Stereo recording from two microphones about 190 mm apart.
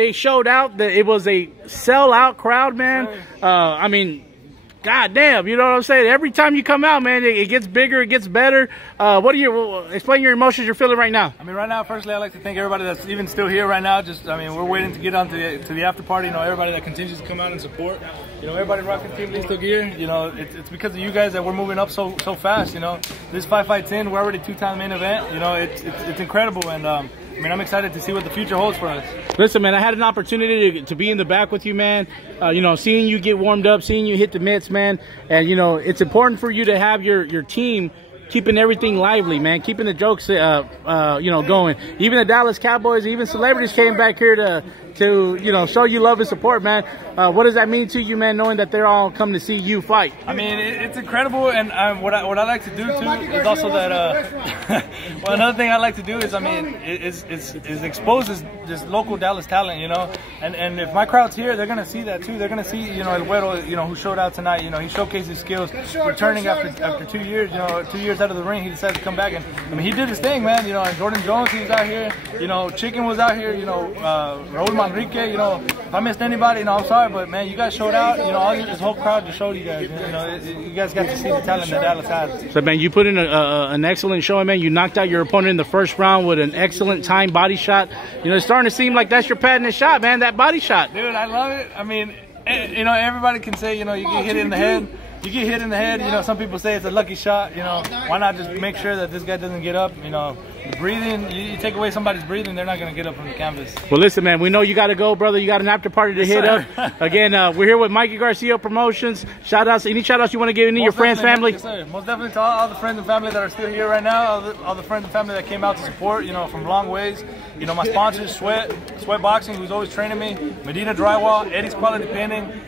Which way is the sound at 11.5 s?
5° right (ahead or behind).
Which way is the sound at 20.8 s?
5° right (ahead or behind).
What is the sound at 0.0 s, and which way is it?
Speech, 35° right (ahead or behind).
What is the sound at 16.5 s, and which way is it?
A man's voice, 40° right (ahead or behind).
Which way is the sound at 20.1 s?
10° right (ahead or behind).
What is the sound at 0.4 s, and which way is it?
Speech, 15° right (ahead or behind).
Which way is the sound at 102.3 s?
Centre (ahead or behind).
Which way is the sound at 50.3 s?
5° right (ahead or behind).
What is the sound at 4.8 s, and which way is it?
Speech, 15° right (ahead or behind).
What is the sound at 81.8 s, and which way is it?
A man's voice, 10° right (ahead or behind).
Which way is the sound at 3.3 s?
25° right (ahead or behind).